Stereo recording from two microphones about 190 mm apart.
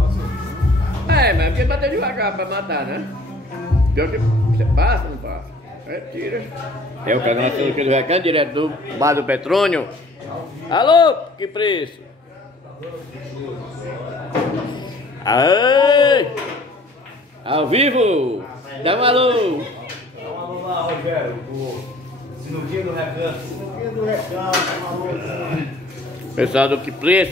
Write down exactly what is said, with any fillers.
Eh, ma che batte giù la capa matana? Perché se passa, non passa. Eh, tira. É o canal que do recado direto do bar do Petrônio. Alô, que preço? Aê! Ao vivo! Dá um alô! Dá um alô lá, Rogério. O sinuquinho do recanto. Sinuquinho do recanto, um alô. Pessoal do que preço?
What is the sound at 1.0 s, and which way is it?
A woman's voice, 55° right (ahead or behind).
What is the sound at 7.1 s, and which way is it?
A man's voice, 40° right (ahead or behind).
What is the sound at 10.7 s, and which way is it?
A man's voice, 25° left (ahead or behind).